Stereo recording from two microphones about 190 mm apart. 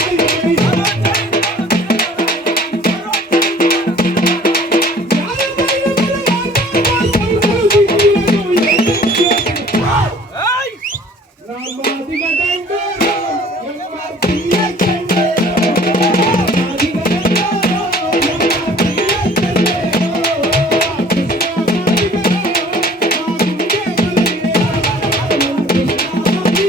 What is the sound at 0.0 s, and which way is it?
Music, 50° left (ahead or behind).